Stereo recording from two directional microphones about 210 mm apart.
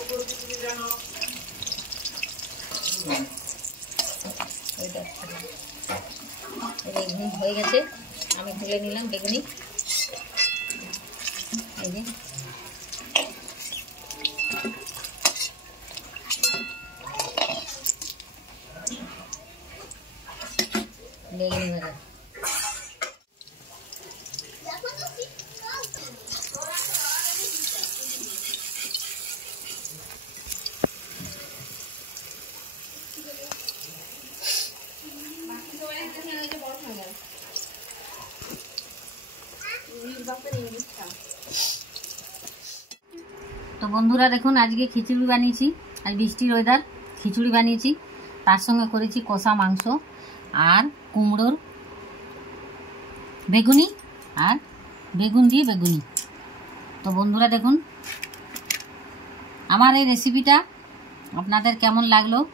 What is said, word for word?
বেগুনি হয়ে গেছে, আমি তুলে নিলাম বেগুনি। এই যে বেগুনি ভাজা, তো বন্ধুরা দেখুন আজকে খিচুড়ি বানিয়েছি, আর বৃষ্টির ওয়েদার খিচুড়ি বানিয়েছি, তার সঙ্গে করেছি কষা মাংস আর কুমড়োর বেগুনি আর বেগুন দিয়ে বেগুনি। তো বন্ধুরা দেখুন আমার এই রেসিপিটা আপনাদের কেমন লাগলো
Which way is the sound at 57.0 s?
15° right (ahead or behind).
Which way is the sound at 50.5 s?
20° right (ahead or behind).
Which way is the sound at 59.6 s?
20° right (ahead or behind).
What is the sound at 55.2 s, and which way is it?
A woman's voice, 20° right (ahead or behind).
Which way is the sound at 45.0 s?
10° right (ahead or behind).